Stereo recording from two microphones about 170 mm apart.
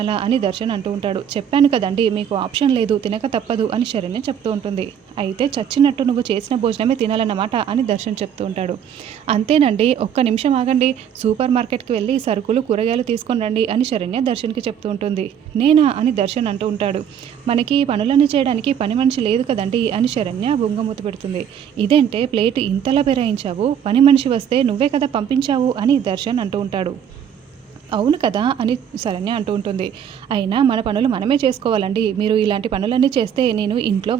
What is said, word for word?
అలా అని దర్శన్ అంటూ ఉంటాడు. చెప్పాను కదండి మీకు ఆప్షన్ లేదు, తినక తప్పదు అని శరణ్య చెప్తూ ఉంటుంది. అయితే చచ్చినట్టు నువ్వు చేసిన భోజనమే తినాలన్నమాట అని దర్శన్ చెప్తూ ఉంటాడు. అంతేనండి, ఒక్క నిమిషం ఆగండి, సూపర్ మార్కెట్కి వెళ్ళి సరుకులు కూరగాయలు తీసుకొని రండి అని శరణ్య దర్శన్కి చెప్తూ ఉంటుంది. నేనా అని దర్శన్ అంటూ ఉంటాడు. మనకి పనులన్నీ చేయడానికి పని మనిషి లేదు కదండి అని శరణ్య బొంగమూత పెడుతుంది. ఇదేంటే ప్లేట్ ఇంతలా పెరాయించావు, పని మనిషి వస్తే నువ్వే కదా పంపించావు అని దర్శన్ అంటూ ఉంటాడు. అవును కదా అని శరణ్య అంటూ ఉంటుంది. అయినా మన పనులు మనమే చేసుకోవాలండి, మీరు ఇలాంటి పనులన్నీ చేస్తే నేను ఇంట్లో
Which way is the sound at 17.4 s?
35° right (ahead or behind).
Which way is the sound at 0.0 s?
30° right (ahead or behind).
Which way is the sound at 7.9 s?
40° right (ahead or behind).